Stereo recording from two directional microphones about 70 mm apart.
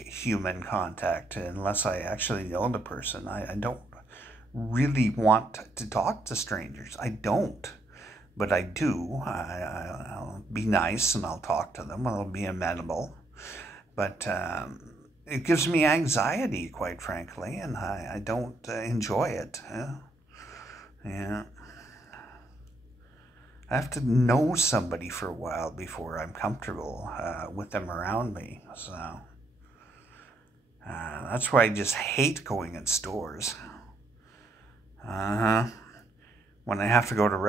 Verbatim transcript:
human contact unless I actually know the person. I, I don't really want to talk to strangers. I don't. But I do. I, I, I'll be nice and I'll talk to them. I'll be amenable. But um, it gives me anxiety, quite frankly, and I, I don't uh, enjoy it. Yeah. yeah. I have to know somebody for a while before I'm comfortable uh, with them around me. So uh, that's why I just hate going in stores. Uh-huh. When I have to go to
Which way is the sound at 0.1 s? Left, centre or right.
Left.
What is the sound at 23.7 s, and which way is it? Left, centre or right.
Speech, left.